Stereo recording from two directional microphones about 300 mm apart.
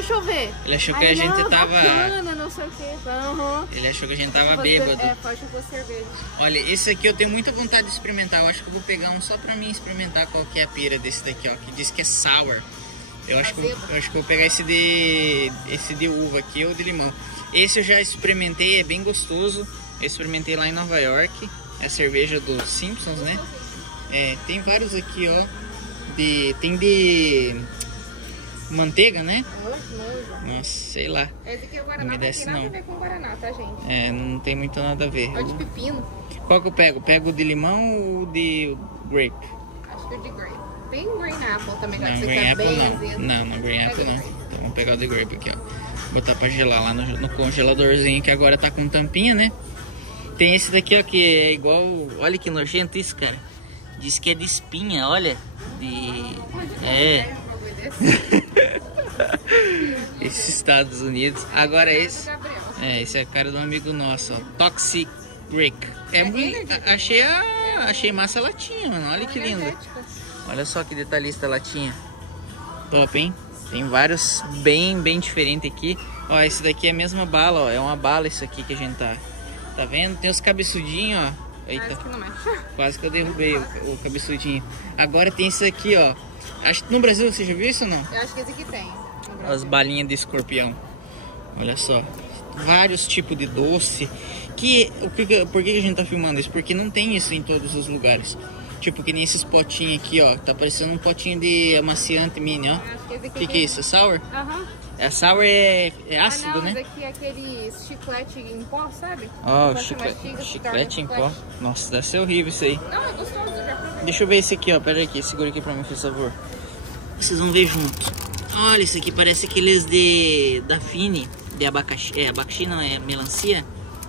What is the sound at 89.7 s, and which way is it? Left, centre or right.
Speech, centre.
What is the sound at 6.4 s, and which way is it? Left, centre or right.
A man's voice, right.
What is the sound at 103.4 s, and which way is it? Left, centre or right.
Speech, right.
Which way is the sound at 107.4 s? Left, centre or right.
Centre.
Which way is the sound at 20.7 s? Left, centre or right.
Right.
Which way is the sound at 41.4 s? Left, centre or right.
Right.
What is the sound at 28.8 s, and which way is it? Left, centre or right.
A man's voice, right.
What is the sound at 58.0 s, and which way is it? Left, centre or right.
Music, right.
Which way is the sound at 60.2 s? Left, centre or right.
Right.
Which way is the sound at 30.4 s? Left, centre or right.
Right.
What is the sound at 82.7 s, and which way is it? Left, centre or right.
Speech, right.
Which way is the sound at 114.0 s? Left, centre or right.
Right.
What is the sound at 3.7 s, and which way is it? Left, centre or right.
A man's voice, right.